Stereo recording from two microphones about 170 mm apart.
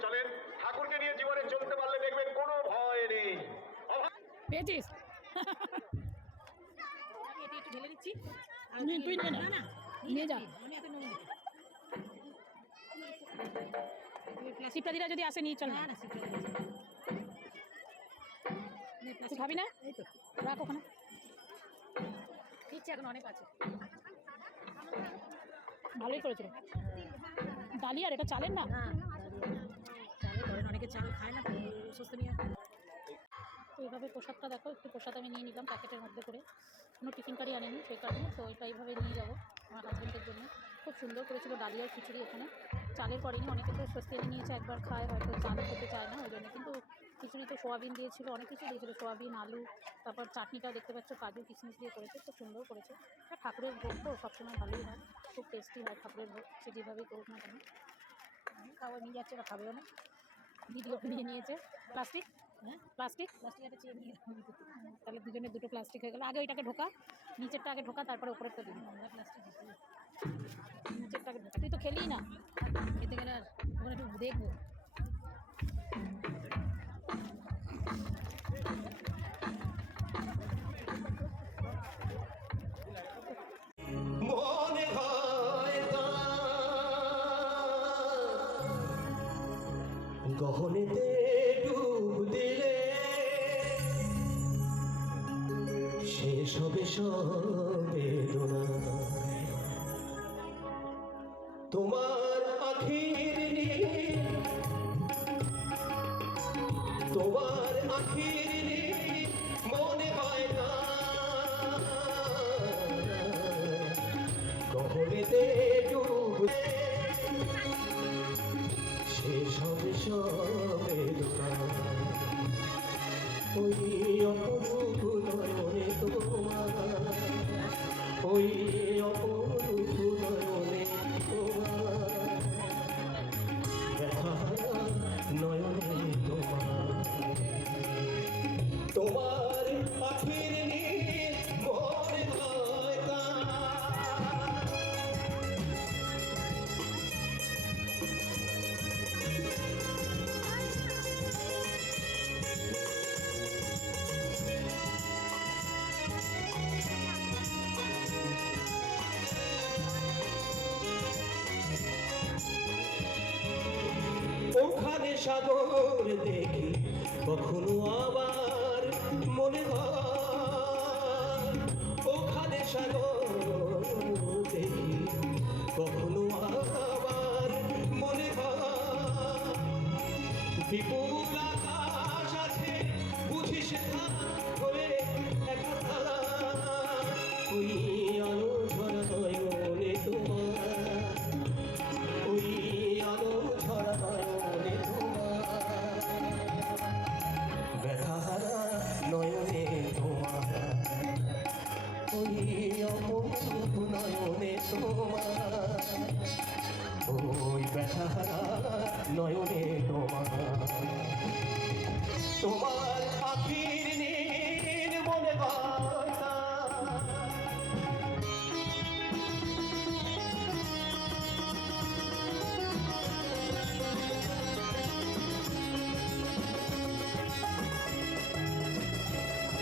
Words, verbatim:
চলেন ঠাকুরকে নিয়ে জীবনে চলতে পারলে দেখবেন কোনো ভয় নেই। পেয়েছিস একটু ঢেলে দিচ্ছি, তুই নিয়ে না না নিয়ে যা, আমি এত নেব না। শিবরাদিরা যদি আসে নিয়ে চল না, না তুই খাবি না? এই তো রাখ ওখানে, দিচ্ছে এখন অনেক আছে। ভালোই করেছিল ডালি, আর এটা চালের না, চালে করেন, অনেকে চাল খায় না, সুস্থ নিয়ে। তো এইভাবে প্রসাদটা দেখো, একটু প্রসাদ আমি নিয়ে নিলাম প্যাকেটের মধ্যে করে, কোনো টিফিন কারি আনেনি সেই কারণে, তো এটা এইভাবে নিয়ে যাবো আমার হাজব্যান্ডের জন্য। খুব সুন্দর করেছিল ডালিয়ার খিচুড়ি, এখানে চালের করেনি, অনেকে তো স্বস্তি নিয়েছে একবার খায়, হয়তো চাল খেতে চায় না ওই জন্য, কিন্তু খিচুড়িতে সোয়াবিন দিয়েছিল, অনেক কিছু দিয়েছিল, সোয়াবিন আলু, তারপর চাটনিটা দেখতে পাচ্ছ কাজু কিশমিশ দিয়ে করেছে, খুব সুন্দর করেছে। আর ঠাকুরের ভোগ তো সবসময় ভালোই হয়, খুব টেস্টি হয় ঠাকুরের ভোগ, সে যেভাবেই করুক না কেন। খাওয়া নিয়ে যাচ্ছে বা খাবেও না, ভিডিও নিয়ে নিয়েছে। প্লাস্টিক, হ্যাঁ প্লাস্টিক প্লাস্টিক একটা চেয়ে নিয়ে, তাহলে দুজনে দুটো প্লাস্টিক হয়ে গেল। আগে ওইটাকে ঢোকা, নিচেরটা আগে ঢোকা, তারপরে ওপরেরটা দিন। প্লাস্টিক নিচেরটাকে ঢোকা, তুই তো খেলি না, খেতে গেলে আর ওখানে একটু দেখবো। গহনেতে ডুব দিলে শেষ হবে বেদনা, তোমার আখির নীল, তোমার আখির নীল মনে হয় না, গহনেতে ডুব শেষ হবে বেদনা, ওই অপরূপ নয়নে তোমার, ওই অপরূপ নয়নে তোমার, দেখা নয়নে তোমার, তোমার আখির নীল মনে হয় না। ওখানে সাগর দেখি কখনো আবার মনে হয়, ওখানে সাগর দেখি কখনো আবার মনে হয়, বিপুল আকাশ আছে বুঝি সেটা হয়ে একথা, ওই আলো ঝরা নয়নে তোমার, ওই আলো ঝরা নয়নে তোমার, ব্যথাহারা নয়নে তোমার, ওই অপরূপ নয়নে তোমার, ওই ব্যথাহারা নয়নে তোমার, তোমার আখির নীল মনে হয় না।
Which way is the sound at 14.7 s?
35° right (ahead or behind).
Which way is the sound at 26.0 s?
25° right (ahead or behind).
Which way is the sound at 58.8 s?
15° left (ahead or behind).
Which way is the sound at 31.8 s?
90° right.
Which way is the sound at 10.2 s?
30° right (ahead or behind).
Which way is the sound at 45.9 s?
20° right (ahead or behind).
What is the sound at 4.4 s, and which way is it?
Speech, 35° right (ahead or behind).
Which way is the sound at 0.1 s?
35° right (ahead or behind).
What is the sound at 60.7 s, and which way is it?
Speech, 20° right (ahead or behind).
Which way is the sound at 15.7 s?
55° right (ahead or behind).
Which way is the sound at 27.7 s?
20° right (ahead or behind).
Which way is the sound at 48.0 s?
20° right (ahead or behind).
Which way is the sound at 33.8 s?
15° right (ahead or behind).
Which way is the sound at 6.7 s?
20° right (ahead or behind).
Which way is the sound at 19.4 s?
25° right (ahead or behind).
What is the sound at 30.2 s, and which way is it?
Music, 70° right (ahead or behind).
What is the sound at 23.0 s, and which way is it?
Chatter, 75° right (ahead or behind).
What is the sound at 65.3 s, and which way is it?
Speech, 20° right (ahead or behind).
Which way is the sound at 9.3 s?
40° right (ahead or behind).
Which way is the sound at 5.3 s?
35° right (ahead or behind).